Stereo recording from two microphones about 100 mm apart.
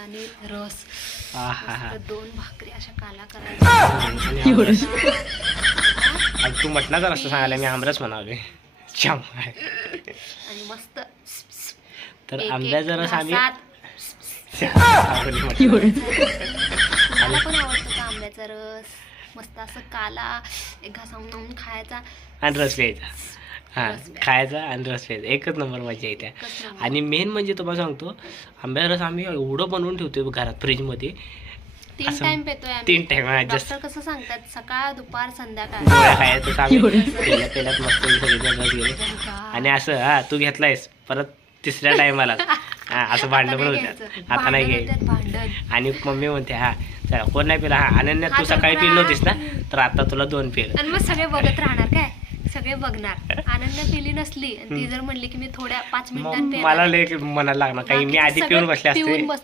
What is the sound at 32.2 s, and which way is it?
Speech, 45° left (ahead or behind).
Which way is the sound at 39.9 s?
Centre (ahead or behind).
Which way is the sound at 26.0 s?
15° left (ahead or behind).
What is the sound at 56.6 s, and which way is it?
Speech, 5° left (ahead or behind).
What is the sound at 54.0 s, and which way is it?
A woman's voice, 45° left (ahead or behind).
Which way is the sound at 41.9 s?
Centre (ahead or behind).